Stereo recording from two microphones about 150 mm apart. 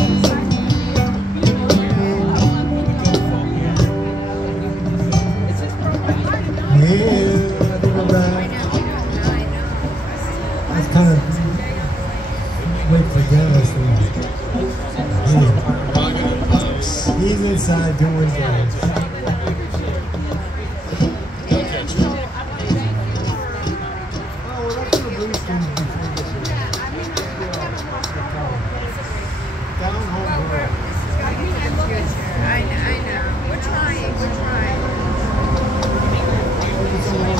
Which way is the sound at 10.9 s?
30° left (ahead or behind).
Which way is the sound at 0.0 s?
30° left (ahead or behind).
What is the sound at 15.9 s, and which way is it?
Music, 30° left (ahead or behind).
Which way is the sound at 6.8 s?
30° left (ahead or behind).